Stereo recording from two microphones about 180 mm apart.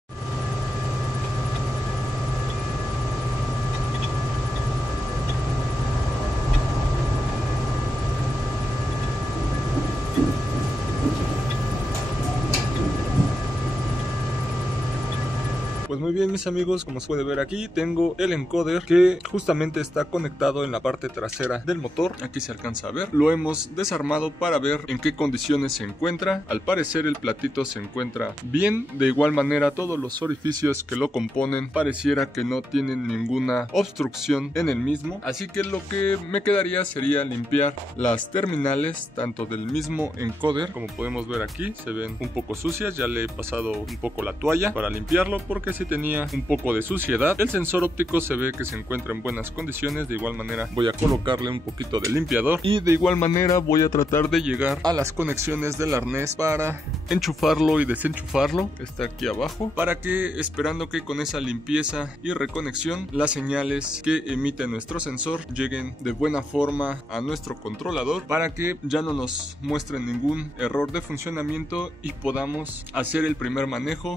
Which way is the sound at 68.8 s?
5° right (ahead or behind).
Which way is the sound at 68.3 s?
15° right (ahead or behind).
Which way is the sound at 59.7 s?
10° right (ahead or behind).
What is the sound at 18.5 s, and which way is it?
A man's voice, centre (ahead or behind).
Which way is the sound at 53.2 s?
15° left (ahead or behind).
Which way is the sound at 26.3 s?
5° right (ahead or behind).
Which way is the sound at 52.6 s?
30° right (ahead or behind).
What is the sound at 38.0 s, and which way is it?
Speech, 5° left (ahead or behind).